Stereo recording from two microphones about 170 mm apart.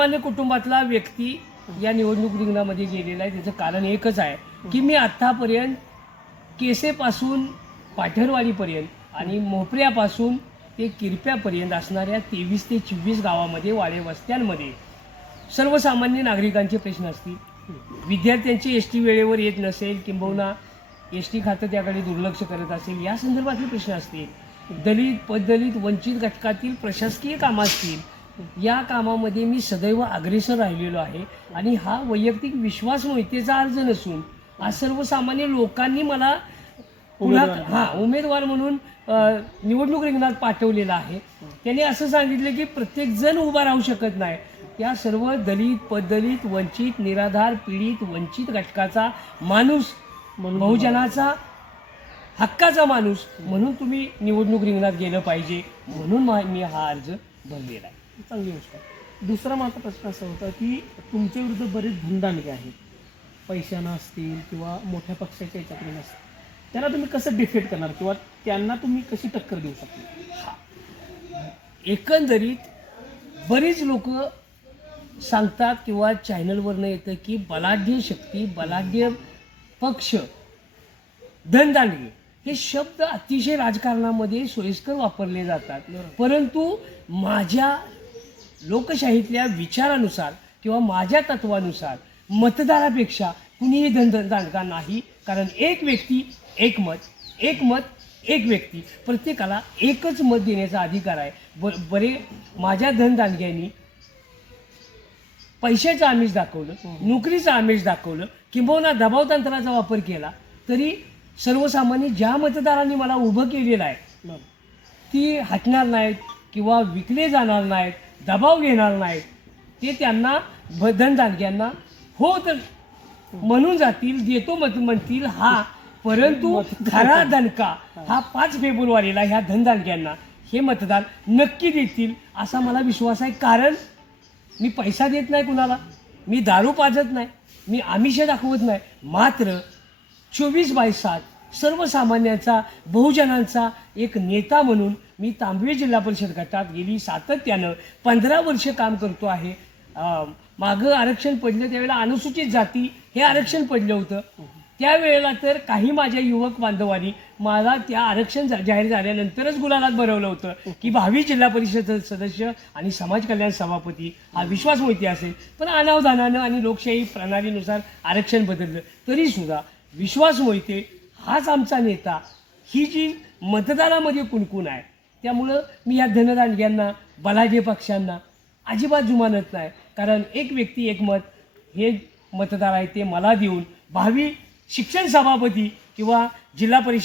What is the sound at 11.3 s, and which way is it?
Speech, 35° right (ahead or behind).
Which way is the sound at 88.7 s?
40° right (ahead or behind).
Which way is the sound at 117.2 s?
35° right (ahead or behind).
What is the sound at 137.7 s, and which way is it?
Speech, 35° right (ahead or behind).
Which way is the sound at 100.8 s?
35° right (ahead or behind).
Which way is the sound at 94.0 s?
35° right (ahead or behind).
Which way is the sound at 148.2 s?
40° right (ahead or behind).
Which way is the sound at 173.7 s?
40° right (ahead or behind).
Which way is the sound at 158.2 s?
45° right (ahead or behind).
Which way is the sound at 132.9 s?
40° right (ahead or behind).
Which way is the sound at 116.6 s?
35° right (ahead or behind).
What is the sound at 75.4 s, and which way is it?
Speech, 35° right (ahead or behind).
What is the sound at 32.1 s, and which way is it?
A woman's voice, 40° right (ahead or behind).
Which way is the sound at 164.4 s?
45° right (ahead or behind).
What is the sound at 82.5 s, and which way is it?
A woman's voice, 40° right (ahead or behind).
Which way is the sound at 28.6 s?
40° right (ahead or behind).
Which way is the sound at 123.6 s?
40° right (ahead or behind).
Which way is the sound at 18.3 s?
40° right (ahead or behind).